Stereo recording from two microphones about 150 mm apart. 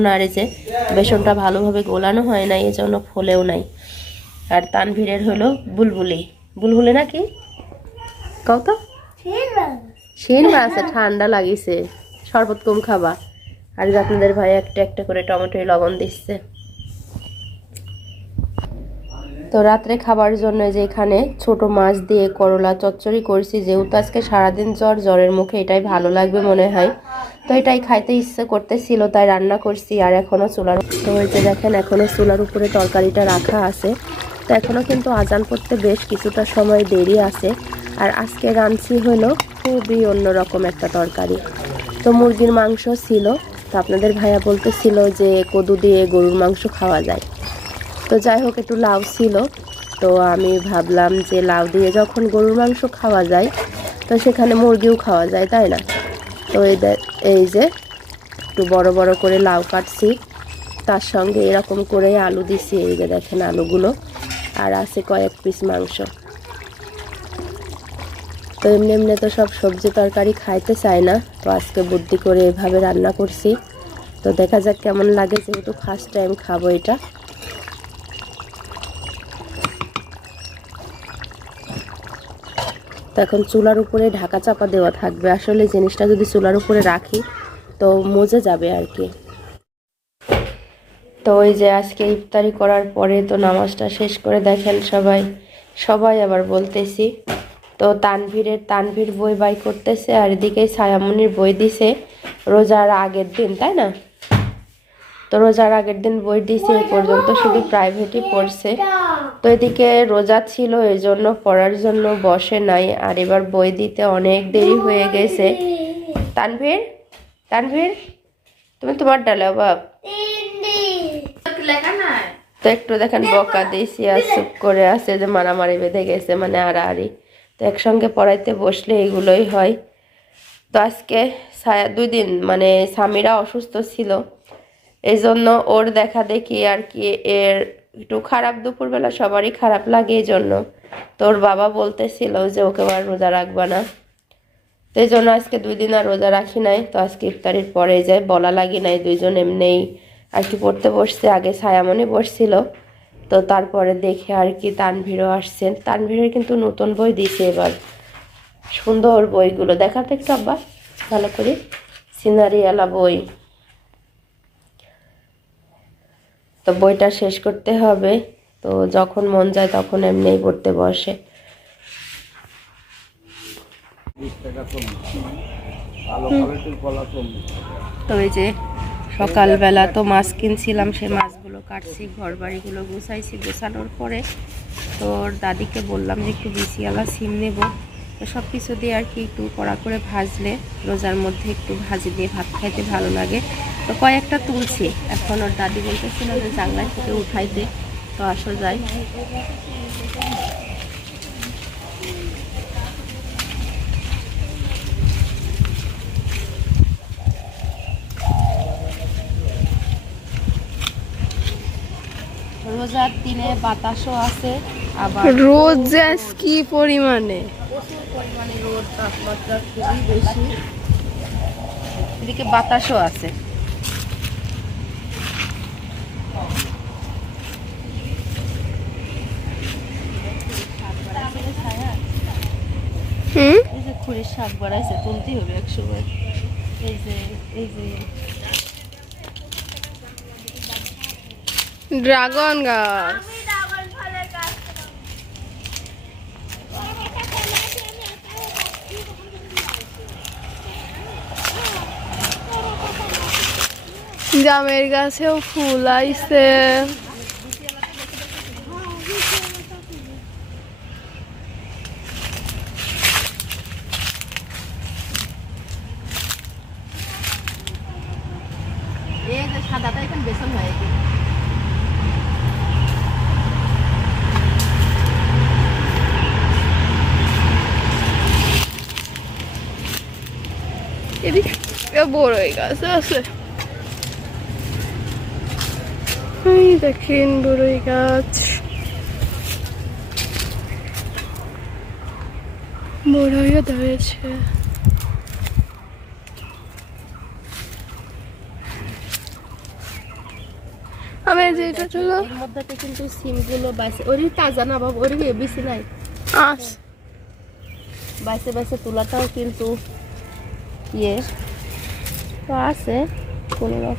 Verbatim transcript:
আর এই যে বেসনটা ভালোভাবে গোলানো হয় নাই, এজন্য ফোলেও নাই। আর তানভীরের হলো বুলবুলি, বুলবুলি নাকি কত শিন আছে, ঠান্ডা লাগিছে, শরবত কম খাবা। আর আপনাদের ভাই একটা একটা করে টমেটো লবণ দিচ্ছে। তো রাত্রে খাবার জন্য যে এখানে ছোট মাছ দিয়ে করলা চচ্চড়ি করছি, যেহেতু আজকে সারাদিন জ্বর, জ্বরের মুখে এটাই ভালো লাগবে মনে হয়, তো এটাই খাইতে ইচ্ছে করতেছিল তাই রান্না করছি। আর এখনও চুলার তো হয়েছে দেখেন, এখনও চুলার উপরে তরকারিটা রাখা আছে। তো এখনও কিন্তু আজান করতে বেশ কিছুটা সময় দেরি আছে। আর আজকে রাঁধছি হলো খুবই অন্যরকম একটা তরকারি। তো মুরগির মাংস ছিল, তো আপনাদের ভাইয়া বলতেছিল যে কদু দিয়ে গরুর মাংস খাওয়া যায়। তো যাই হোক, একটু লাউ ছিল, তো আমি ভাবলাম যে লাউ দিয়ে যখন গরুর মাংস খাওয়া যায় তো সেখানে মুরগিও খাওয়া যায়, তাই না? তো এই যে একটু বড় বড় করে লাউ কাটছি, তার সঙ্গে এরকম করে আলু দিছি, এই যে দেখেন আলুগুলো, আর আছে কয়েক পিস মাংস। তো এমনি এমনি তো সব সবজি তরকারি খাইতে চায় না, তো আজকে বুদ্ধি করে এভাবে রান্না করছি। তো দেখা যাক কেমন লাগে, যেহেতু ফার্স্ট টাইম খাবো এটা। তো এখন চুলার উপরে ঢাকা চাপা দেওয়া থাকবে। আসলে জিনিসটা যদি চুলার উপরে রাখি তো মজে যাবে আর কি। তো ওই যে আজকে ইফতারি করার পরে তো নামাজটা শেষ করে দেখেন সবাই সবাই আবার বলতেছি। তো তানভীরের তানভীর বই বাই করতেছে, আর এদিকে ছায়ামনির বই দিছে রোজার আগের দিন, তাই না? তো রোজার আগের দিন বই দিছে, এই পর্যন্ত শুধু প্রাইভেটই পড়ছে। তো এদিকে রোজা ছিল, এই জন্য পড়ার জন্য বসে নাই। আর এবার বই দিতে অনেক দেরি হয়ে গেছে। তানভীর তানভীর তুমি তোমার ডালে বাপ, তো একটু দেখেন বকা দিয়েছি, আর চুপ করে আছে যে মারামারি বেঁধে গেছে, মানে আড়াআড়ি। তো একসঙ্গে পড়াইতে বসলে এগুলোই হয়। তো আজকে ছায়া দুই দিন মানে স্বামীরা অসুস্থ ছিল, এই জন্য ওর দেখা দেখি আর কি এর একটু খারাপ, দুপুরবেলা সবারই খারাপ লাগে, এই জন্য তো ওর বাবা বলতেছিল যে ওকে আর রোজা রাখবা না। তো এই জন্য আজকে দুই দিন আর রোজা রাখি নাই। তো আজকে ইফতারির পরে যায় বলা লাগি নাই, দুইজন এমনিই আর কি পড়তে বসছে। আগে ছায়ামনি বসছিল, তো তারপরে দেখে আর কি তানভীরও আসছেন। তানভীরের কিন্তু নতুন বই দিছে এবার, সুন্দর বইগুলো দেখাতে একটু আব্বা ভালো করে, সিনারিওয়ালা বই। তো বইটা শেষ করতে হবে, তো যখন মন যায় তখন এমনিই পড়তে বসে। তো এই যে সকালবেলা তো মাছ কিনছিলাম, সে মাছগুলো কাটছি, ঘর বাড়িগুলো গুছাইছি। গোছানোর পরে তোর দাদিকে বললাম যে একটু বিসিয়ালা সিম নেব, তো সব কিছু দিয়ে আর কি একটু কড়া করে ভাজলে রোজার মধ্যে একটু ভাজি দিয়ে ভাত খাইতে ভালো লাগে। তো কয়েকটা তুলছি, এখন ওর দাদি বলতেছিল যে জানলা থেকে উঠাইতে, তো আসো যাই। রোজার দিনে বাতাসও আছে, আবার রোদ যে কি পরিমাণে, প্রচুর পরিমাণে রোদ, তাপমাত্রা খুবই বেশি, এদিকে বাতাসও আছে। হুম এই যে খুঁড়ির শাক বাড়াইছে, তুলতে হবে এক সময়। এই যে এই যে ড্রাগন গাছ, জামের গাছেও ফুল আইছে। সাদাটা এখন বেসন হয়েছে। এদিকে বড় গাছ আছে, দেখেন বড়ই গাছ, বড়ইও ধরেছে। আমি যেটা ছিল এর মধ্যে কিন্তু সিমগুলো বাইসে, ওরি তাজা না বাবা, ওরি বেশি নাই, আস বাইসে বাইসে তোলাটাও কিন্তু ইয়ে তো আছে কোনো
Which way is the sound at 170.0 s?
30° left (ahead or behind).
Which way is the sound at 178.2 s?
10° left (ahead or behind).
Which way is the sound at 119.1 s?
25° left (ahead or behind).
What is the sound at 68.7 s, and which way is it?
Speech, 25° left (ahead or behind).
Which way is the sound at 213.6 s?
Centre (ahead or behind).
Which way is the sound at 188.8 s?
5° left (ahead or behind).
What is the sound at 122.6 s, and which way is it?
A woman's voice, 25° left (ahead or behind).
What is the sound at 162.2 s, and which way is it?
Speech, 20° left (ahead or behind).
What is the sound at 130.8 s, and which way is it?
A woman's voice, 30° left (ahead or behind).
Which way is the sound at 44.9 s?
25° left (ahead or behind).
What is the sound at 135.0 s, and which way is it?
A woman's voice, 35° left (ahead or behind).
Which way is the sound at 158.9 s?
20° left (ahead or behind).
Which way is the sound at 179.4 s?
Centre (ahead or behind).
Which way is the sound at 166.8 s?
30° left (ahead or behind).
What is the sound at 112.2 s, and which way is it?
Speech, 25° left (ahead or behind).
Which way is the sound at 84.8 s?
5° left (ahead or behind).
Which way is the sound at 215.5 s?
20° left (ahead or behind).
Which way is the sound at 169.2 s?
30° left (ahead or behind).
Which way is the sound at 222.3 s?
Centre (ahead or behind).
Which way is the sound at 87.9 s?
35° left (ahead or behind).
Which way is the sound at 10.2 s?
25° left (ahead or behind).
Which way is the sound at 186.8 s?
Centre (ahead or behind).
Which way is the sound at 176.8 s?
10° left (ahead or behind).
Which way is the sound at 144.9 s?
40° left (ahead or behind).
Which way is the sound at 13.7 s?
15° left (ahead or behind).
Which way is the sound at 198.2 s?
10° right (ahead or behind).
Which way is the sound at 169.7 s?
10° left (ahead or behind).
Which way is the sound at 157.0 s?
35° left (ahead or behind).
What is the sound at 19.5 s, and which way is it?
A woman's voice, 25° left (ahead or behind).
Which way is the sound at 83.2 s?
30° left (ahead or behind).